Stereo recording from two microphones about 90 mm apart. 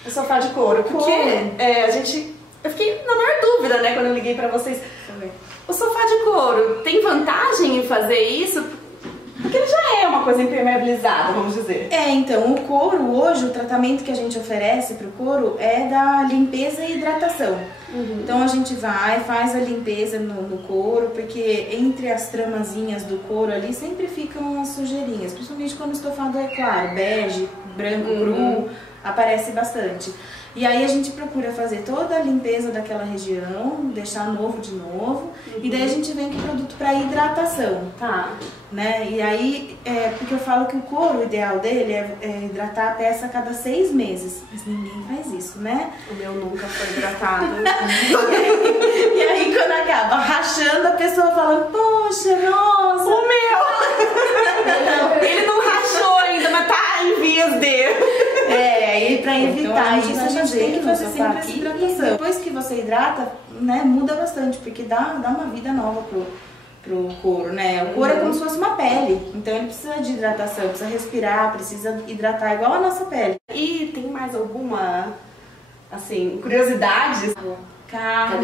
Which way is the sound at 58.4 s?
Centre (ahead or behind).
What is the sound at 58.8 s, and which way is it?
A woman's voice, centre (ahead or behind).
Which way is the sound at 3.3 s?
15° left (ahead or behind).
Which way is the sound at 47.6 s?
Centre (ahead or behind).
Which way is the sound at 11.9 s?
5° left (ahead or behind).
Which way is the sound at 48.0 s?
10° left (ahead or behind).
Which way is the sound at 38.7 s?
Centre (ahead or behind).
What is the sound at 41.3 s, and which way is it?
A woman's voice, 5° left (ahead or behind).